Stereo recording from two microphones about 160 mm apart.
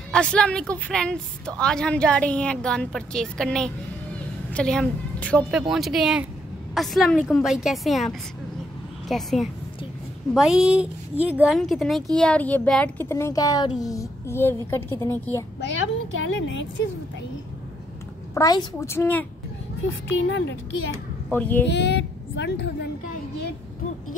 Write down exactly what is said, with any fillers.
अस्सलाम वालेकुम फ्रेंड्स, तो आज हम जा रहे हैं गन परचेज करने। चलिए हम शॉप पे पहुंच गए हैं। अस्सलाम वालेकुम भाई, कैसे हैं आप? कैसे हैं? ठीक। भाई ये गन कितने की है और ये बैट कितने का है और ये विकेट कितने की है? भाई आपने क्या लेना है, एक चीज बताइए। प्राइस पूछनी है। फिफ्टीन हंड्रेड की है और ये वन थाउजेंड का है। ये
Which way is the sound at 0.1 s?
5° left (ahead or behind).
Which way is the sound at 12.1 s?
5° left (ahead or behind).